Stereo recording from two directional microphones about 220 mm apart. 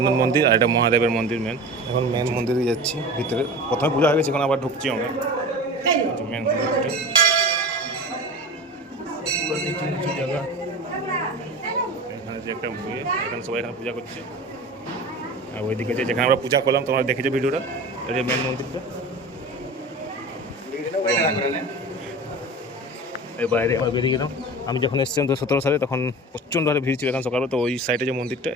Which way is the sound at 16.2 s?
45° right (ahead or behind).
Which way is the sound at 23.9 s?
20° left (ahead or behind).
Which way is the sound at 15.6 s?
10° left (ahead or behind).